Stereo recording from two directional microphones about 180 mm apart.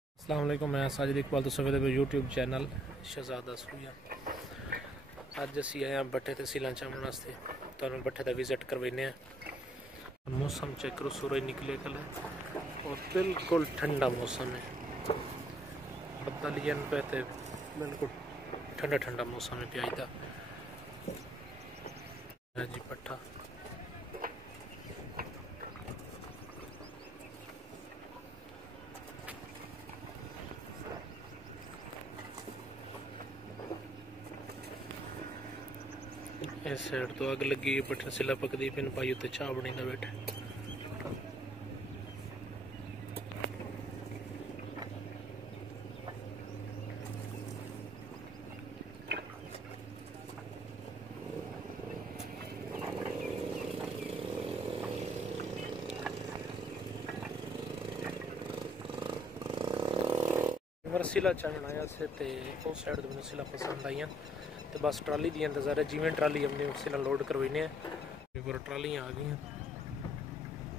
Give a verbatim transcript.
अस्सलाम वालेकुम, मैं साजिद इकबाल तस्वीर दे यूट्यूब चैनल शहजादा सूया। अज असी आए हैं बट्ठे तहसीलों चावन वास्ते, तो बट्ठे का विजिट करवाने। मौसम चेक करो, सूरज निकले कल और बिल्कुल ठंडा मौसम है। बदलियन पे ते बिल्कुल ठंडा ठंडा मौसम है प्याज का जी। पट्ठा इस साइड तो अग लगी है, पट्ठे सिला पकदी पिन पाई उत्ते चाह बनी ना बैठे। सिला चाहन आया से ते उस साइड तो मैंने सिला पसंद आई, तो बस ट्राली दी इंतजार है। जिमें ट्राली हमने सिला लोड करवाने, ट्रालियाँ आ गई।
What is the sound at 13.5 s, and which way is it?
Speech, 5° right (ahead or behind).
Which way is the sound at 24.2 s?
55° right (ahead or behind).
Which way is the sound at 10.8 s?
Centre (ahead or behind).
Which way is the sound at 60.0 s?
15° right (ahead or behind).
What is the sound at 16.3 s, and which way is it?
Speech, 5° right (ahead or behind).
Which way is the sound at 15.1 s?
35° left (ahead or behind).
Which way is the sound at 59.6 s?
25° right (ahead or behind).